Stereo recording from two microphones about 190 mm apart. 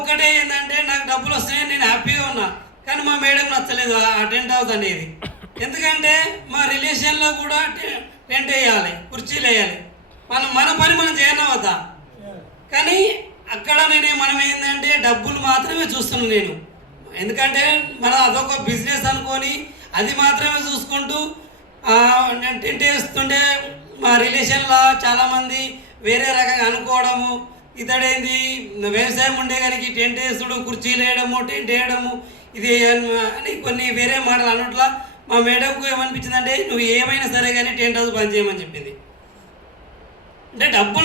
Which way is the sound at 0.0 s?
60° right (ahead or behind).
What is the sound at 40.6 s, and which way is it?
A man's voice, 60° right (ahead or behind).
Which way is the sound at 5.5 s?
60° right (ahead or behind).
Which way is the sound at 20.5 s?
65° right (ahead or behind).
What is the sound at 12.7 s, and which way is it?
A man's voice, 60° right (ahead or behind).